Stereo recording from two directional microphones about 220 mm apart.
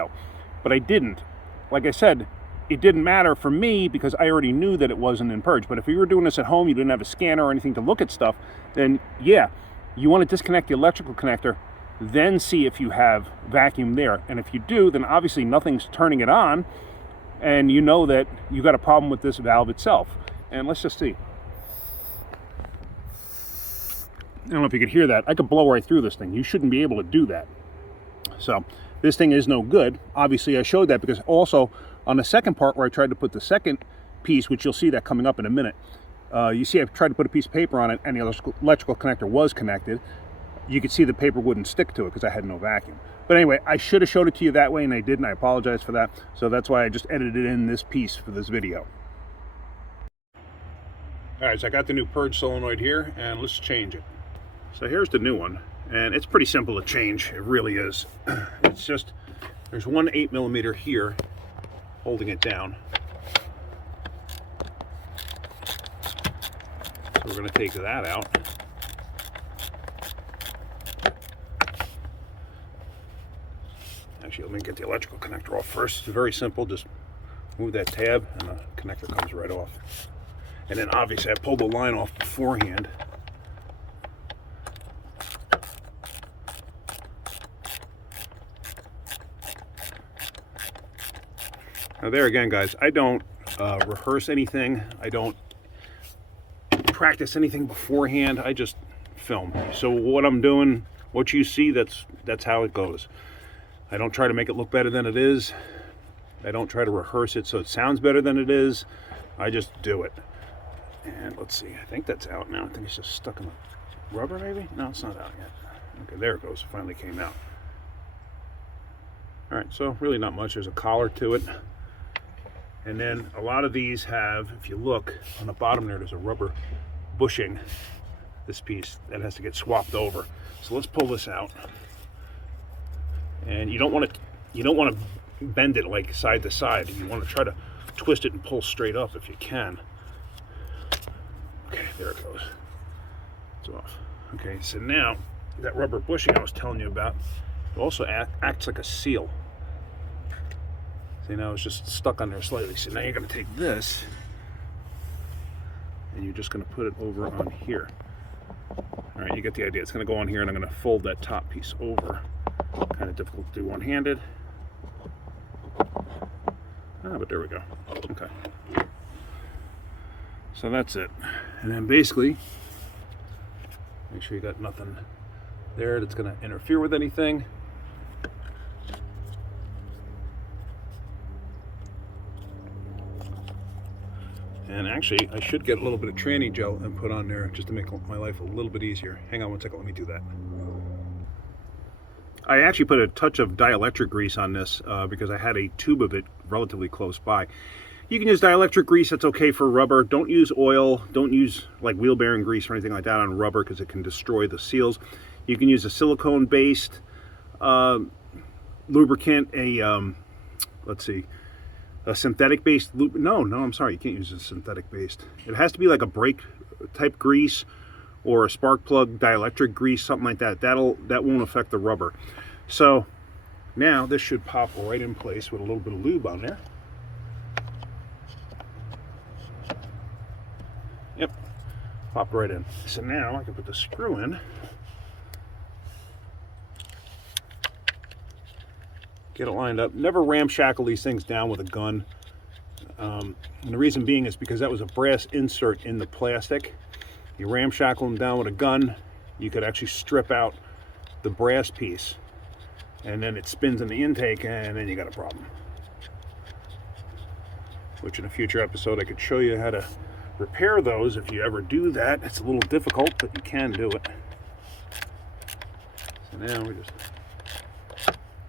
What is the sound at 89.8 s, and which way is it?
Mechanisms, 65° left (ahead or behind).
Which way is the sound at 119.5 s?
20° right (ahead or behind).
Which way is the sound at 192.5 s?
10° left (ahead or behind).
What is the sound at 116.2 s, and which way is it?
Speech, 15° right (ahead or behind).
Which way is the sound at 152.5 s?
25° right (ahead or behind).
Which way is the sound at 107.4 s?
5° left (ahead or behind).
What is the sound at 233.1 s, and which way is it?
Speech, 10° left (ahead or behind).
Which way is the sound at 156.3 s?
5° left (ahead or behind).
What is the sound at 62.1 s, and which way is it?
Speech, 15° left (ahead or behind).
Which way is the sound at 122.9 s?
15° left (ahead or behind).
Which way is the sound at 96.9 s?
10° left (ahead or behind).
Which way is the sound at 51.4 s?
15° left (ahead or behind).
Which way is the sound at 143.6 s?
10° left (ahead or behind).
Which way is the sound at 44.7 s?
10° left (ahead or behind).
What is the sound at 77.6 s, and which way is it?
Speech, 10° left (ahead or behind).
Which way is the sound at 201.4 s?
10° left (ahead or behind).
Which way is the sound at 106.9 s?
15° right (ahead or behind).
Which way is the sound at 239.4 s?
5° left (ahead or behind).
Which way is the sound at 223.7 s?
15° left (ahead or behind).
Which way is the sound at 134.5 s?
5° left (ahead or behind).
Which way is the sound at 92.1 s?
Centre (ahead or behind).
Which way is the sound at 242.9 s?
5° left (ahead or behind).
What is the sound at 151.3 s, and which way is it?
Speech, 5° left (ahead or behind).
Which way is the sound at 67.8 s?
Centre (ahead or behind).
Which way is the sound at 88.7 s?
65° left (ahead or behind).